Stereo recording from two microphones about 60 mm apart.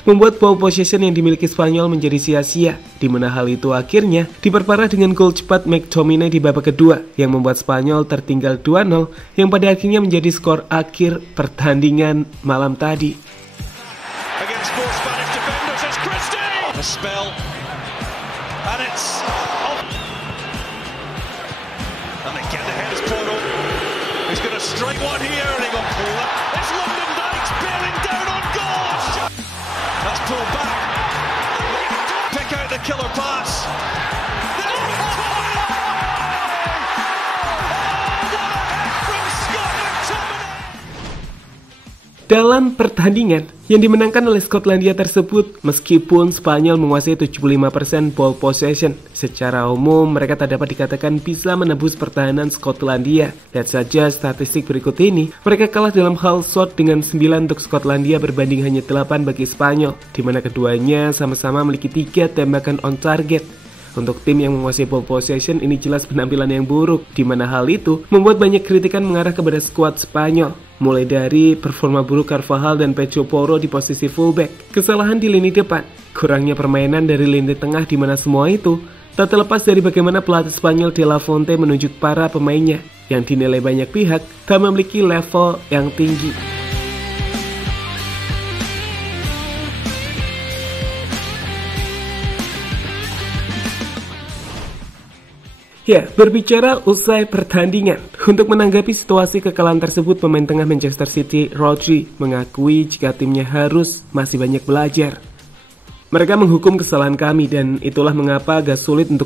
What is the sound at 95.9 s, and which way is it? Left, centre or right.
Speech, right.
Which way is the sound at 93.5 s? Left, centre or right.
Centre.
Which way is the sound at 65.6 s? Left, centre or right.
Right.